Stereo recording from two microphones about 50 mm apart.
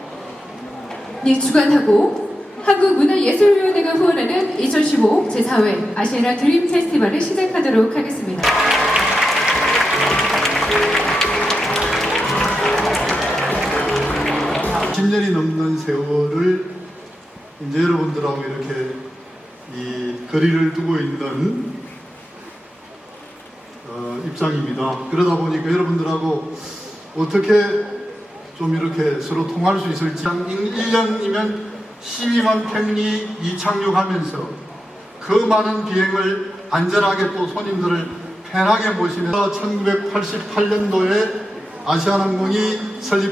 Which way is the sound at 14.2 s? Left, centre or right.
Centre.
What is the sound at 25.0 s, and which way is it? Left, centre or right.
A man's voice, centre.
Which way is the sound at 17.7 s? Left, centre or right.
Centre.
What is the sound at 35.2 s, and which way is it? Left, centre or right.
A man's voice, centre.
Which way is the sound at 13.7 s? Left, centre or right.
Centre.